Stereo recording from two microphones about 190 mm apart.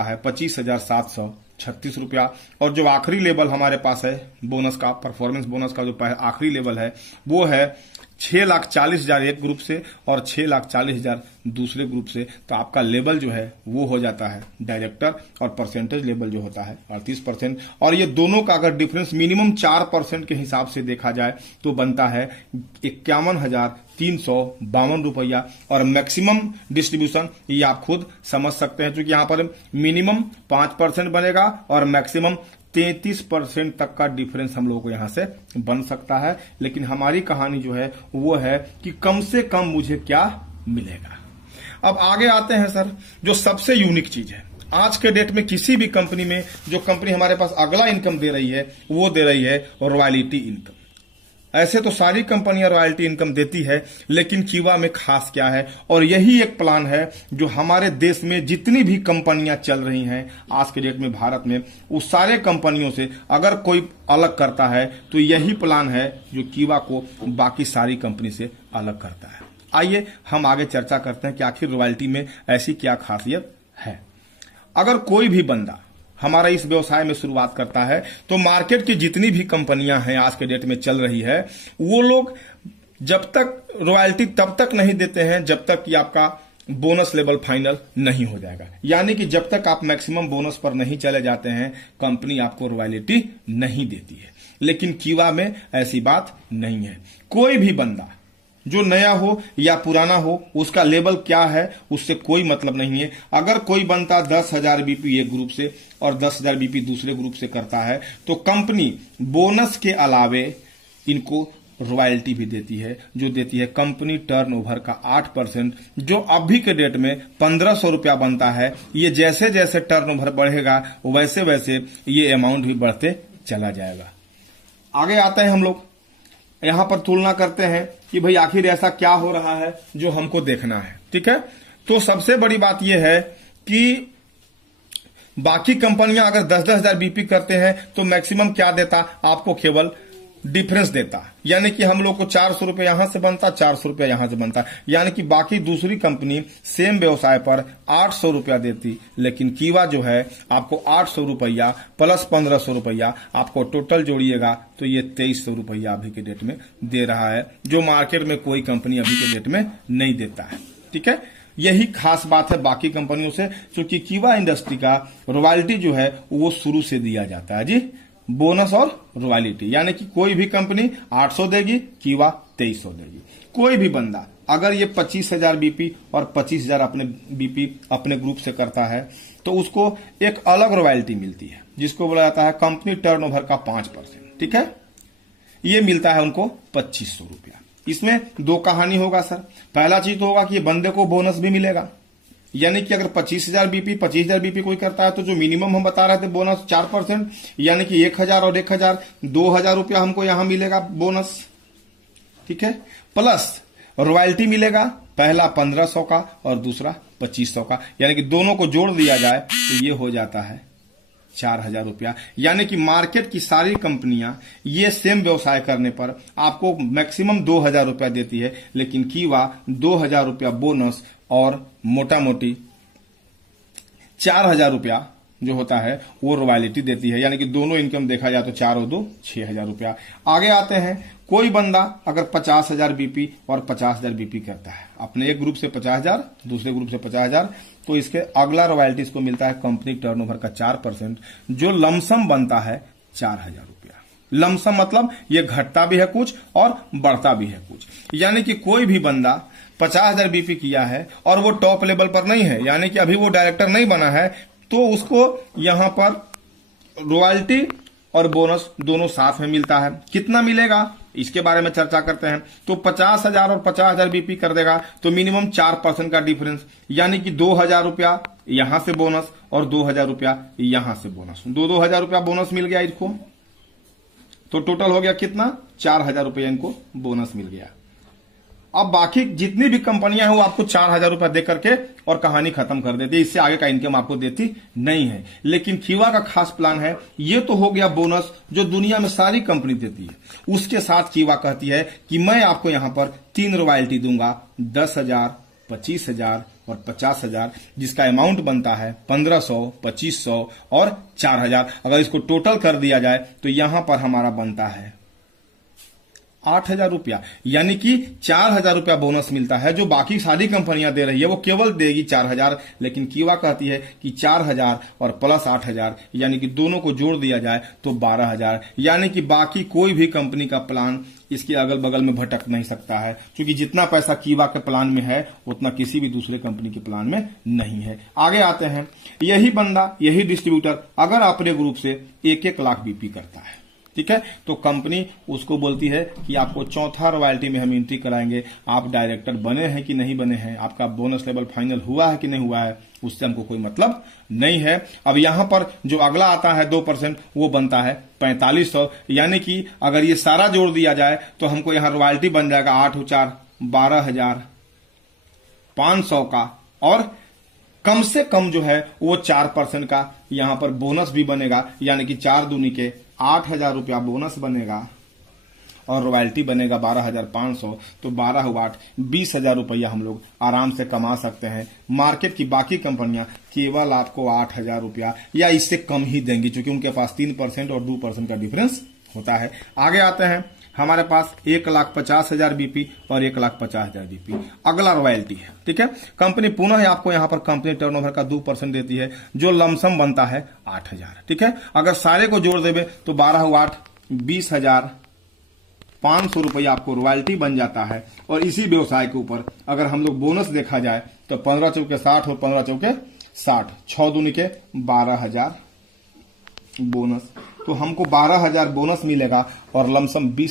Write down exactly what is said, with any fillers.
है पच्चीस हजार सात सौ छत्तीस रुपया। और जो आखिरी लेवल हमारे पास है बोनस का, परफॉर्मेंस बोनस का जो आखिरी लेवल है वो है छह लाख चालीस हजार एक ग्रुप से और छह लाख चालीस हजार दूसरे ग्रुप से। तो आपका लेवल जो है वो हो जाता है डायरेक्टर, और परसेंटेज लेवल जो होता है अड़तीस परसेंट। और ये दोनों का अगर डिफरेंस मिनिमम चार परसेंट के हिसाब से देखा जाए तो बनता है इक्यावन हजार तीन सौ बावन रुपया। और मैक्सिमम डिस्ट्रीब्यूशन ये आप खुद समझ सकते हैं, क्योंकि यहां पर मिनिमम पांच परसेंट बनेगा और मैक्सिमम तैंतीस परसेंट तक का डिफरेंस हम लोगों को यहां से बन सकता है। लेकिन हमारी कहानी जो है वो है कि कम से कम मुझे क्या मिलेगा। अब आगे आते हैं सर, जो सबसे यूनिक चीज है आज के डेट में किसी भी कंपनी में, जो कंपनी हमारे पास अगला इनकम दे रही है वो दे रही है रॉयल्टी इनकम। ऐसे तो सारी कंपनियां रॉयल्टी इनकम देती है, लेकिन कीवा में खास क्या है, और यही एक प्लान है जो हमारे देश में जितनी भी कंपनियां चल रही हैं आज के डेट में भारत में, उस सारे कंपनियों से अगर कोई अलग करता है तो यही प्लान है जो कीवा को बाकी सारी कंपनी से अलग करता है। आइए हम आगे चर्चा करते हैं कि आखिर रॉयल्टी में ऐसी क्या खासियत है। अगर कोई भी बंदा हमारा इस व्यवसाय में शुरुआत करता है तो मार्केट की जितनी भी कंपनियां हैं आज के डेट में चल रही है, वो लोग जब तक रॉयल्टी तब तक नहीं देते हैं जब तक कि आपका बोनस लेवल फाइनल नहीं हो जाएगा। यानी कि जब तक आप मैक्सिमम बोनस पर नहीं चले जाते हैं कंपनी आपको रॉयल्टी नहीं देती है। लेकिन कीवा में ऐसी बात नहीं है। कोई भी बंदा जो नया हो या पुराना हो, उसका लेवल क्या है उससे कोई मतलब नहीं है। अगर कोई बंदा दस हजार बीपी एक ग्रुप से और दस हजार बीपी दूसरे ग्रुप से करता है तो कंपनी बोनस के अलावे इनको रॉयल्टी भी देती है, जो देती है कंपनी टर्नओवर का आठ परसेंट, जो अभी के डेट में पंद्रह सौ रुपया बनता है। ये जैसे जैसे टर्नओवर बढ़ेगा वैसे वैसे ये अमाउंट भी बढ़ते चला जाएगा। आगे आते हैं हम लोग, यहां पर तुलना करते हैं कि भाई आखिर ऐसा क्या हो रहा है जो हमको देखना है। ठीक है, तो सबसे बड़ी बात यह है कि बाकी कंपनियां अगर दस दस हजार बीपी करते हैं तो मैक्सिमम क्या देता, आपको केवल डिफरेंस देता। यानी कि हम लोग को चार सौ रुपये यहां से बनता, चार सौ रुपया यहां से बनता। यानी कि बाकी दूसरी कंपनी सेम व्यवसाय पर आठ सौ रुपया देती, लेकिन कीवा जो है आपको आठ सौ रुपया प्लस पंद्रह सौ रुपया आपको टोटल जोड़िएगा तो ये तेईस सौ रुपया अभी के डेट में दे रहा है, जो मार्केट में कोई कंपनी अभी के डेट में नहीं देता है। ठीक है, यही खास बात है बाकी कंपनियों से, क्योंकि कीवा इंडस्ट्री का रॉयल्टी जो है वो शुरू से दिया जाता है जी, बोनस और रॉयल्टी। यानी कि कोई भी कंपनी आठ सौ देगी, कीवा तेईस सौ देगी। कोई भी बंदा अगर ये पच्चीस हजार बीपी और पच्चीस हजार अपने बीपी अपने ग्रुप से करता है तो उसको एक अलग रॉयल्टी मिलती है, जिसको बोला जाता है कंपनी टर्नओवर का पांच परसेंट। ठीक है, ये मिलता है उनको पच्चीस सौ रुपया। इसमें दो कहानी होगा सर। पहला चीज तो होगा कि ये बंदे को बोनस भी मिलेगा, यानी कि अगर पच्चीस हजार बीपी पच्चीस हजार बीपी कोई करता है तो जो मिनिमम हम बता रहे थे बोनस चार परसेंट, यानी कि एक हजार और एक हजार दो हजार रुपया हमको यहां मिलेगा बोनस। ठीक है, प्लस रॉयल्टी मिलेगा, पहला पंद्रह सौ का और दूसरा पच्चीस सौ का, यानी कि दोनों को जोड़ दिया जाए तो ये हो जाता है चार हजार रुपया। यानी कि मार्केट की सारी कंपनियां ये सेम व्यवसाय करने पर आपको मैक्सिमम दो हजार रुपया देती है, लेकिन कीवा दो हजार रुपया बोनस और मोटा मोटी चार हजार रुपया जो होता है वो रॉयल्टी देती है। यानी कि दोनों इनकम देखा जाए तो चार और दो छह हजार रुपया। आगे आते हैं, कोई बंदा अगर पचास हजार बीपी और पचास हजार बीपी करता है, अपने एक ग्रुप से पचास हजार दूसरे ग्रुप से पचास हजार, तो इसके अगला रॉयल्टी इसको मिलता है कंपनी टर्नओवर का चार परसेंट, जो लमसम बनता है चार हजार रुपया। लमसम मतलब ये घटता भी है कुछ और बढ़ता भी है कुछ। यानी कि कोई भी बंदा पचास हजार बीपी किया है और वो टॉप लेवल पर नहीं है, यानी कि अभी वो डायरेक्टर नहीं बना है, तो उसको यहां पर रॉयल्टी और बोनस दोनों साथ में मिलता है। कितना मिलेगा इसके बारे में चर्चा करते हैं। तो पचास हजार और पचास हजार बीपी कर देगा तो मिनिमम चार परसेंट का डिफरेंस, यानी कि दो हजार रुपया यहां से बोनस और दो हजार रुपया यहां से बोनस, दो दो हजार रुपया बोनस मिल गया इसको। तो टोटल हो गया कितना, चार हजार रुपया इनको बोनस मिल गया। अब बाकी जितनी भी कंपनियां हैं वो आपको चार हजार रुपया दे करके और कहानी खत्म कर देती है, इससे आगे का इनकम आपको देती नहीं है। लेकिन कीवा का खास प्लान है, ये तो हो गया बोनस जो दुनिया में सारी कंपनी देती है। उसके साथ कीवा कहती है कि मैं आपको यहां पर तीन रॉयल्टी दूंगा, दस हजार, पच्चीस हजार और पचास हजार, जिसका अमाउंट बनता है पंद्रह सौ, पच्चीस सौ और चार हजार। अगर इसको टोटल कर दिया जाए तो यहां पर हमारा बनता है आठ हजार रुपया। यानी कि चार हजार रुपया बोनस मिलता है, जो बाकी सारी कंपनियां दे रही है वो केवल देगी चार हजार, लेकिन कीवा कहती है कि चार हजार और प्लस आठ हजार, यानी कि दोनों को जोड़ दिया जाए तो बारह हजार। यानी कि बाकी कोई भी कंपनी का प्लान इसके अगल बगल में भटक नहीं सकता है, क्योंकि जितना पैसा कीवा के प्लान में है उतना किसी भी दूसरे कंपनी के प्लान में नहीं है। आगे आते हैं, यही बंदा यही डिस्ट्रीब्यूटर अगर अपने ग्रुप से एक एक लाख बीपी करता है, ठीक है, तो कंपनी उसको बोलती है कि आपको चौथा रॉयल्टी में हम एंट्री कराएंगे, आप डायरेक्टर बने हैं कि नहीं बने हैं, आपका बोनस लेवल फाइनल हुआ है कि नहीं हुआ है, उससे हमको कोई मतलब नहीं है। अब यहां पर जो अगला आता है दो परसेंट वो बनता है पैंतालीस सौ। यानी कि अगर ये सारा जोड़ दिया जाए तो हमको यहां रॉयल्टी बन जाएगा आठ हजार बारह हजार पांच सौ का, और कम से कम जो है वो चार परसेंट का यहां पर बोनस भी बनेगा। यानी कि चार दूनी के आठ हजार रुपया बोनस बनेगा और रॉयल्टी बनेगा बारह हजार पांच सौ, तो बारह आठ बीस हजार रुपया हम लोग आराम से कमा सकते हैं। मार्केट की बाकी कंपनियां केवल आपको आठ हजार रुपया या इससे कम ही देंगी, क्योंकि उनके पास तीन परसेंट और दो परसेंट का डिफरेंस होता है। आगे आते हैं, हमारे पास एक लाख पचास हजार बीपी और एक लाख पचास हजार बीपी अगला रॉयल्टी है, ठीक है। कंपनी पुनः आपको यहां पर कंपनी टर्नओवर का दो परसेंट देती है, जो लमसम बनता है आठ हजार, ठीक है। अगर सारे को जोड़ देवे तो बारह आठ बीस हजार पांच सौ रुपया आपको रॉयल्टी बन जाता है। और इसी व्यवसाय के ऊपर अगर हम लोग बोनस देखा जाए तो पंद्रह चौके साठ और पंद्रह चौके साठ, छह दूनी के बारह हजार बोनस, तो हमको बारह हजार बोनस मिलेगा और लमसम बीस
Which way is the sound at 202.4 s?
50° right (ahead or behind).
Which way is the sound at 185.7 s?
55° right (ahead or behind).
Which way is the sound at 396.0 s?
55° right (ahead or behind).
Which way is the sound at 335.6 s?
50° right (ahead or behind).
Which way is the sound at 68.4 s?
60° right (ahead or behind).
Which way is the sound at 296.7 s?
60° right (ahead or behind).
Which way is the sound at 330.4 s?
30° right (ahead or behind).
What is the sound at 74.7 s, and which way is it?
A man's voice, 65° right (ahead or behind).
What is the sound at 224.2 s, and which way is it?
Speech, 60° right (ahead or behind).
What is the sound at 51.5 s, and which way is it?
A man's voice, 65° right (ahead or behind).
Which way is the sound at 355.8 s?
45° right (ahead or behind).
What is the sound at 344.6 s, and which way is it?
Speech, 45° right (ahead or behind).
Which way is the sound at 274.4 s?
60° right (ahead or behind).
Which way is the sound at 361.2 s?
40° right (ahead or behind).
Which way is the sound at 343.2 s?
60° right (ahead or behind).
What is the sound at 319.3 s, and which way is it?
Speech, 65° right (ahead or behind).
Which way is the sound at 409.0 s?
45° right (ahead or behind).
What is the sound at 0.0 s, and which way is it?
A man's voice, 60° right (ahead or behind).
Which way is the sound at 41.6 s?
80° right.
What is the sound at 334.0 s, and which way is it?
Speech, 45° right (ahead or behind).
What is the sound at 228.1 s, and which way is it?
Speech, 55° right (ahead or behind).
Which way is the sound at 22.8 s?
60° right (ahead or behind).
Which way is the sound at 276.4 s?
35° right (ahead or behind).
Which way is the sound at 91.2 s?
60° right (ahead or behind).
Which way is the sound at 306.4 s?
60° right (ahead or behind).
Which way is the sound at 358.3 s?
40° right (ahead or behind).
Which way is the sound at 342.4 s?
25° right (ahead or behind).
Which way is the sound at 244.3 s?
65° right (ahead or behind).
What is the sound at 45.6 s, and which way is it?
A man's voice, 70° right (ahead or behind).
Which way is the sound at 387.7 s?
60° right (ahead or behind).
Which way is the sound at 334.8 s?
20° right (ahead or behind).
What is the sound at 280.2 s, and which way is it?
Speech, 70° right (ahead or behind).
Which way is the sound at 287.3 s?
50° right (ahead or behind).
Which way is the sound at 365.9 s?
45° right (ahead or behind).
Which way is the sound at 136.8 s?
65° right (ahead or behind).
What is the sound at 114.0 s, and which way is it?
Speech, 60° right (ahead or behind).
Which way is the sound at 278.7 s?
45° right (ahead or behind).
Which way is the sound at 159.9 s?
65° right (ahead or behind).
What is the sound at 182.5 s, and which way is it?
Speech, 50° right (ahead or behind).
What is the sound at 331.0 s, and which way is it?
Speech, 50° right (ahead or behind).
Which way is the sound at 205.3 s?
55° right (ahead or behind).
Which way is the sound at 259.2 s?
80° right.